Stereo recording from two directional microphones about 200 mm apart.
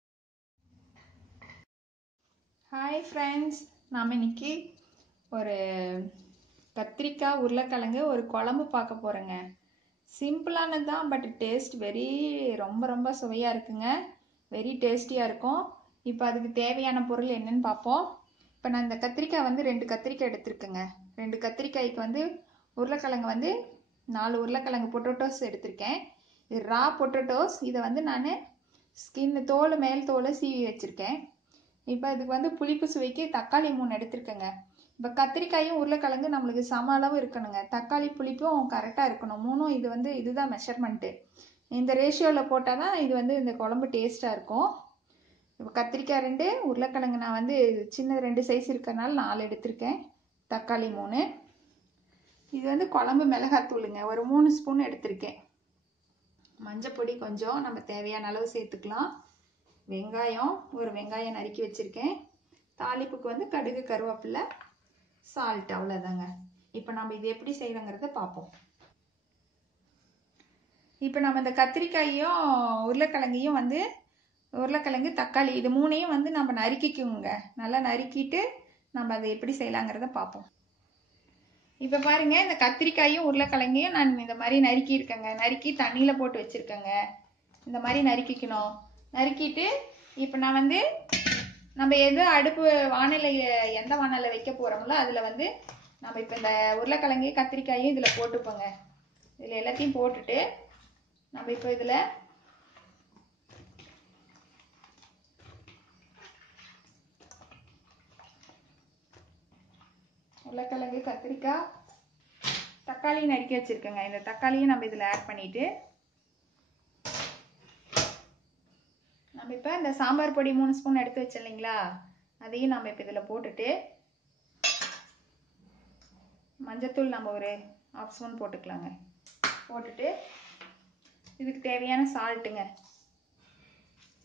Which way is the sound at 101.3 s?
15° left (ahead or behind).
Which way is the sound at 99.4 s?
15° left (ahead or behind).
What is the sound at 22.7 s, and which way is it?
A woman's voice, 15° right (ahead or behind).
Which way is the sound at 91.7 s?
15° left (ahead or behind).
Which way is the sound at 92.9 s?
20° left (ahead or behind).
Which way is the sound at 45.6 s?
20° right (ahead or behind).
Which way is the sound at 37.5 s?
15° right (ahead or behind).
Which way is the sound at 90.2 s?
15° left (ahead or behind).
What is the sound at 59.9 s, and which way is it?
A woman's voice, 10° right (ahead or behind).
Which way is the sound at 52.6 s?
15° right (ahead or behind).